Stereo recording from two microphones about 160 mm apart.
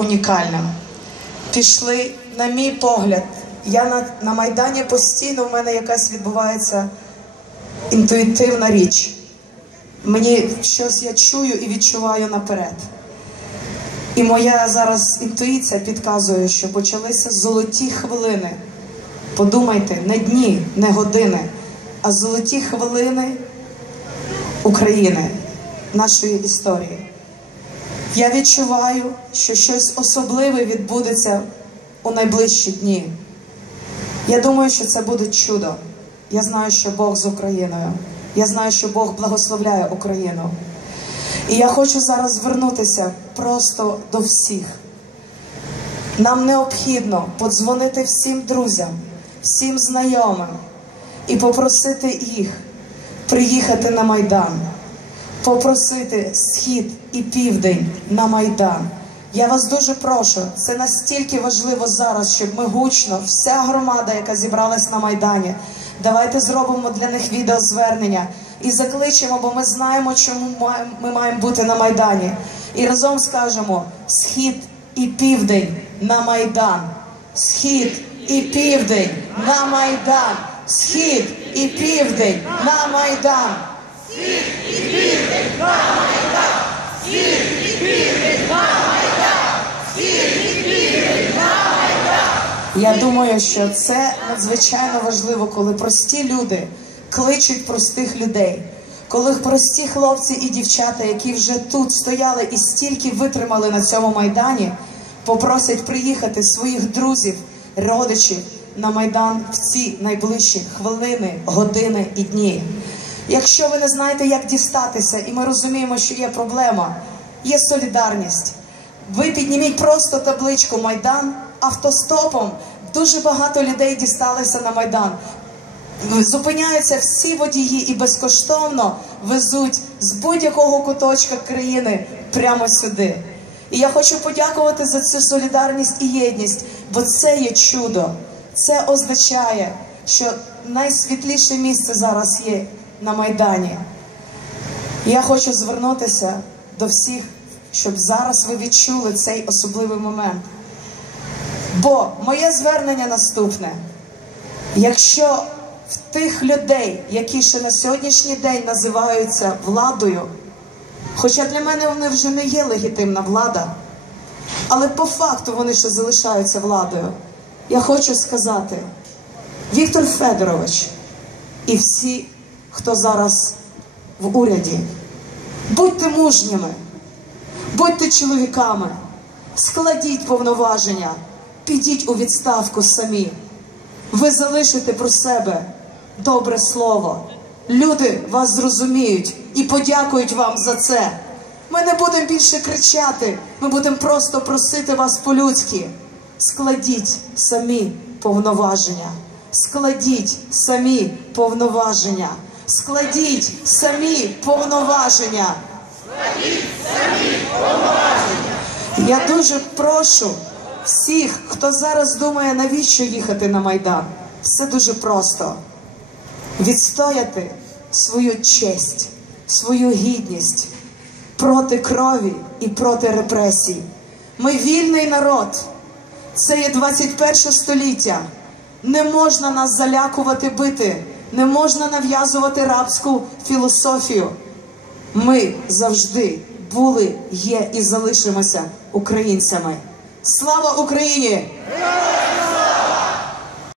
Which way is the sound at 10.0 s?
40° left (ahead or behind).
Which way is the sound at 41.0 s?
35° left (ahead or behind).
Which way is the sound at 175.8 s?
35° left (ahead or behind).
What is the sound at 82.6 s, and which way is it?
Speech, 35° left (ahead or behind).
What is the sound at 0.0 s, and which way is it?
A woman's voice, 30° left (ahead or behind).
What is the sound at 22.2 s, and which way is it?
A man's voice, 35° left (ahead or behind).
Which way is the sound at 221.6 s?
35° left (ahead or behind).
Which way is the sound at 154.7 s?
40° left (ahead or behind).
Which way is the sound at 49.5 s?
40° left (ahead or behind).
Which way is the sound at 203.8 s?
35° left (ahead or behind).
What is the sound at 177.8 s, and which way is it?
A man's voice, 35° left (ahead or behind).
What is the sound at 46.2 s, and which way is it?
Music, 35° left (ahead or behind).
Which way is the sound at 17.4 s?
35° left (ahead or behind).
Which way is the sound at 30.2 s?
35° left (ahead or behind).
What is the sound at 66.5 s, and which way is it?
Speech, 35° left (ahead or behind).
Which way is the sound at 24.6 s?
35° left (ahead or behind).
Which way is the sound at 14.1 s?
35° left (ahead or behind).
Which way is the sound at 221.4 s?
35° left (ahead or behind).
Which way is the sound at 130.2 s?
40° left (ahead or behind).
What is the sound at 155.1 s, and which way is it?
Speech, 35° left (ahead or behind).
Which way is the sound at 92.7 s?
35° left (ahead or behind).